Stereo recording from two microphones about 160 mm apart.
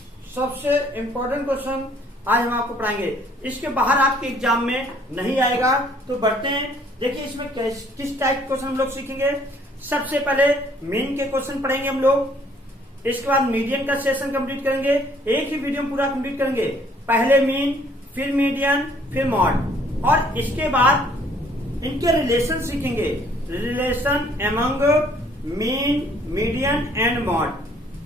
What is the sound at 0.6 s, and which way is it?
A woman's voice, 10° right (ahead or behind).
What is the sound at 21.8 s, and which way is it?
A man's voice, 20° right (ahead or behind).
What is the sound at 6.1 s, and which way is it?
Speech, 30° right (ahead or behind).